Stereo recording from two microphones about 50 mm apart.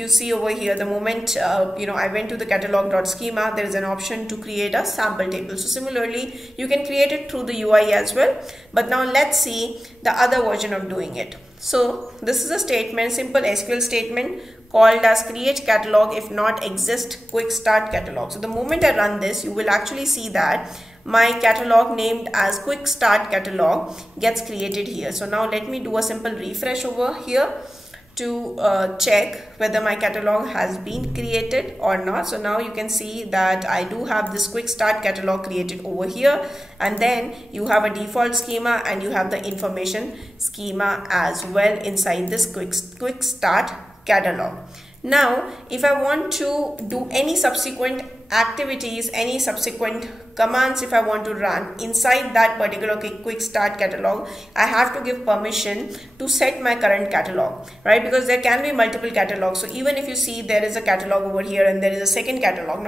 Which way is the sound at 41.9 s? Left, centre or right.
Centre.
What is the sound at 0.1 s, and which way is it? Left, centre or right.
A woman's voice, centre.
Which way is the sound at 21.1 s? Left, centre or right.
Centre.